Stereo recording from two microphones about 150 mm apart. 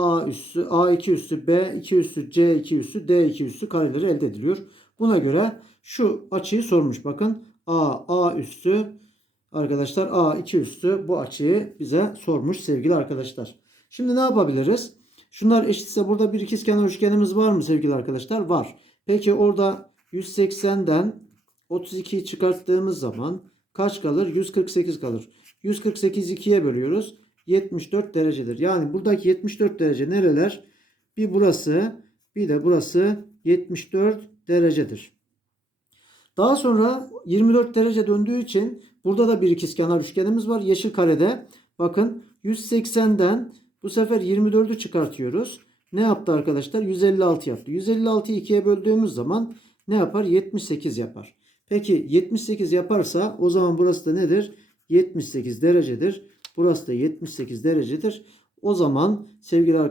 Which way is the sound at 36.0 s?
30° left (ahead or behind).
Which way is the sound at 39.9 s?
35° left (ahead or behind).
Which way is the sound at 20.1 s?
40° left (ahead or behind).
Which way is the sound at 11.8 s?
50° left (ahead or behind).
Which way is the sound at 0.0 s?
35° left (ahead or behind).